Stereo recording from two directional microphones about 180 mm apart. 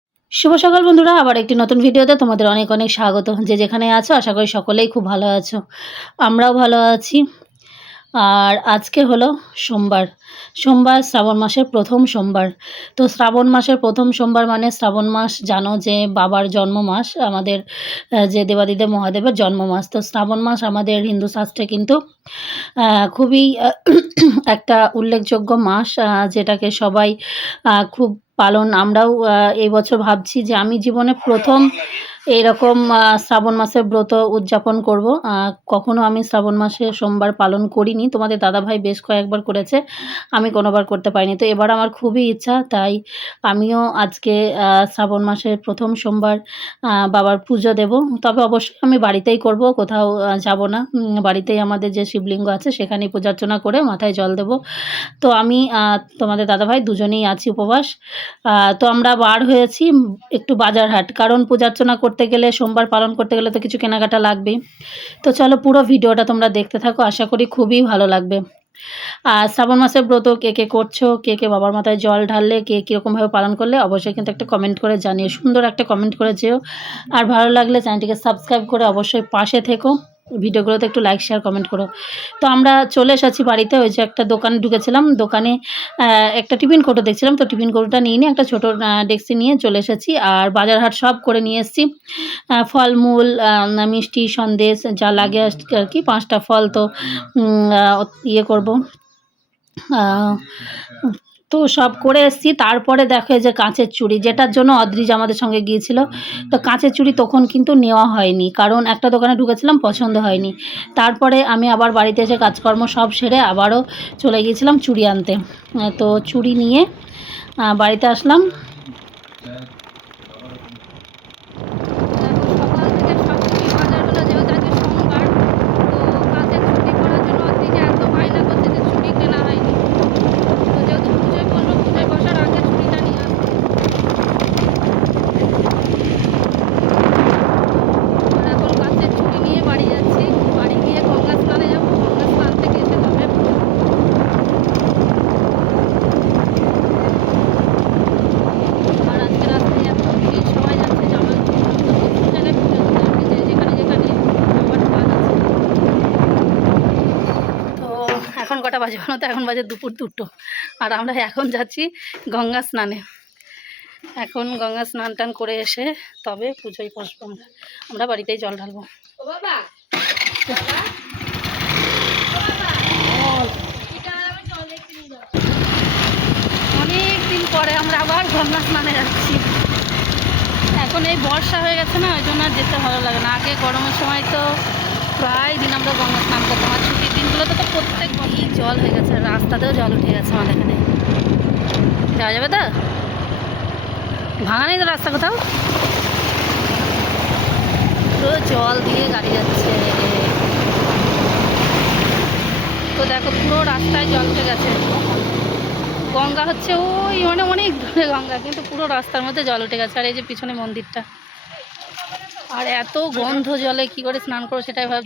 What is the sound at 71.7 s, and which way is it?
Speech, centre (ahead or behind).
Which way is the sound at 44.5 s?
5° right (ahead or behind).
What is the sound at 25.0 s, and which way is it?
Speech, 5° right (ahead or behind).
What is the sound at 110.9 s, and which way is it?
Speech, 5° right (ahead or behind).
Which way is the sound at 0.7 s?
5° right (ahead or behind).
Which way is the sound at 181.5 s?
Centre (ahead or behind).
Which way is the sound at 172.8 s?
40° right (ahead or behind).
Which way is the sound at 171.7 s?
20° right (ahead or behind).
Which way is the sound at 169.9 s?
60° right (ahead or behind).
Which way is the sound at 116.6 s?
5° right (ahead or behind).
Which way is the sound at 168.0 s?
5° right (ahead or behind).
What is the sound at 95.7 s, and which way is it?
Speech, 5° right (ahead or behind).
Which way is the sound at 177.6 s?
10° left (ahead or behind).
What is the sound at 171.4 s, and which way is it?
Lawn mower, 5° right (ahead or behind).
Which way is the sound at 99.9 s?
5° right (ahead or behind).